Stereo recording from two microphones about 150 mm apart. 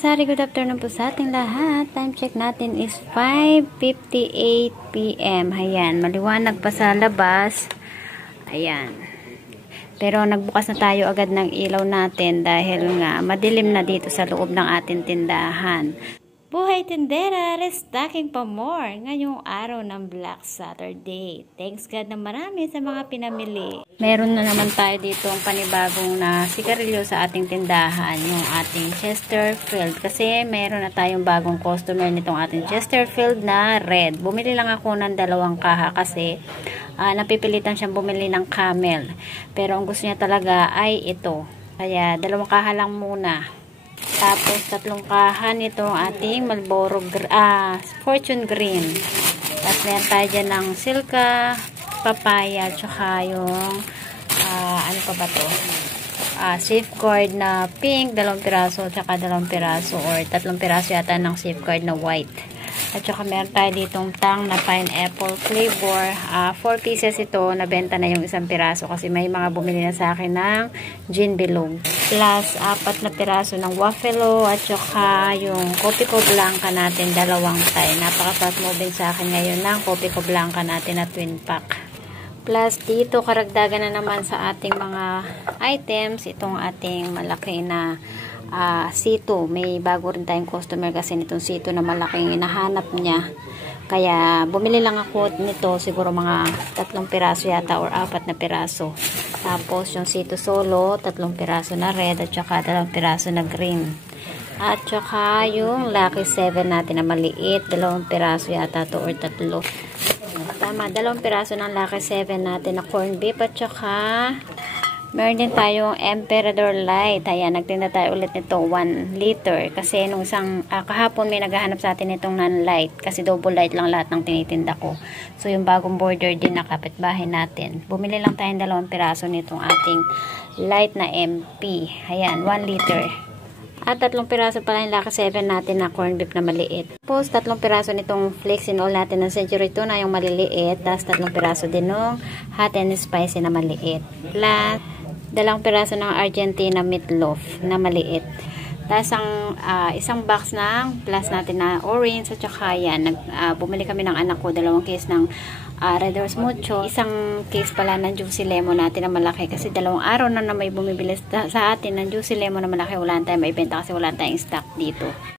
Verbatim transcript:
Very good afternoon po sa ating lahat. Time check natin is five fifty-eight p m Ayan, maliwanag pa sa labas. Ayan. Pero nagbukas na tayo agad ng ilaw natin dahil nga madilim na dito sa loob ng ating tindahan. Buhay tindera, restocking pa more ngayong araw ng Black Saturday. Thanks God na marami sa mga pinamili. Meron na naman tayo dito ang panibagong na sigarilyo sa ating tindahan, yung ating Chesterfield. Kasi meron na tayong bagong customer nitong ating Chesterfield na red. Bumili lang ako ng dalawang kaha kasi uh, napipilitan siyang bumili ng Camel. Pero ang gusto niya talaga ay ito. Kaya dalawang kaha lang muna. Tapos tatlong kaha nito ang ating Marlboro ah, Fortune Green. Tapos meron tayo dyan ng Silka, papaya, tsaka yung uh, ano pa ba to? Uh, safeguard na pink, dalawang piraso, tsaka dalawang piraso or tatlong piraso yata ng safeguard na white. At tsaka meron tayo ditong tang na pineapple flavor. Uh, four pieces ito, nabenta na yung isang piraso kasi may mga bumili na sa akin ng gin bilog. Plus, apat na piraso ng waffle at tsaka yung Copico Blanca natin, dalawang tay. Napaka-fast moving sa akin ngayon ng Copico Blanca natin na twin pack. Plus, dito karagdagan na naman sa ating mga items, itong ating malaki na uh, sito. May bago rin tayong customer kasi nitong sito na malaking hinahanap niya. Kaya, bumili lang ako nito, siguro mga tatlong piraso yata or apat na piraso. Tapos, yung sito solo, tatlong piraso na red at saka dalawang piraso na green. At saka, yung Lucky seven natin na maliit, dalawang piraso yata to or tatlo. Tama, dalawang piraso ng Lucky seven natin na corn beef at saka meron din tayong Emperador Light. Ayan, nagtinda tayo ulit nito one liter kasi nung isang uh, kahapon may naghahanap sa atin itong non-light kasi double light lang lahat ng tinitinda ko. So yung bagong border din na kapitbahay natin. Bumili lang tayong dalawang piraso nitong ating light na M P. Ayan, one liter. At tatlong piraso pala yung Lucky seven natin na corn beef na maliit. Tapos tatlong piraso nitong flakes and all natin ng Century Tuna yung maliliit. Tapos tatlong piraso din ng hot and spicy na maliit. Plus, dalawang piraso ng Argentina meatloaf na maliit. Tapos ang uh, isang box ng plus natin na orange at saka yan. Nag, uh, bumili kami ng anak ko dalawang case ng uh, Red Horse Mucho. Isang case pala ng Juicy Lemon natin na malaki kasi dalawang araw na na may bumibili sa atin ng Juicy Lemon na malaki. Wala tayong maibenta kasi wala tayong stock dito.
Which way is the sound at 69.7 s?
10° right (ahead or behind).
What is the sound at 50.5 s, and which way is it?
Speech, centre (ahead or behind).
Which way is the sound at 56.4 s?
5° right (ahead or behind).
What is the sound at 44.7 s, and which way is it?
Speech, 10° right (ahead or behind).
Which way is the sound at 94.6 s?
25° right (ahead or behind).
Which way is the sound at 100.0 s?
20° right (ahead or behind).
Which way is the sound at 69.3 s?
Centre (ahead or behind).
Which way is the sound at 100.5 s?
Centre (ahead or behind).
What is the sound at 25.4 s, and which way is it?
Speech, 10° right (ahead or behind).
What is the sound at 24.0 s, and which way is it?
Speech, 20° right (ahead or behind).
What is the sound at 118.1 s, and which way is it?
A woman's voice, 5° right (ahead or behind).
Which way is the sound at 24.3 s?
30° right (ahead or behind).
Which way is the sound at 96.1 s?
20° right (ahead or behind).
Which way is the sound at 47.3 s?
10° right (ahead or behind).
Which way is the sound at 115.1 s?
10° right (ahead or behind).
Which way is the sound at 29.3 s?
5° right (ahead or behind).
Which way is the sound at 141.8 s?
10° right (ahead or behind).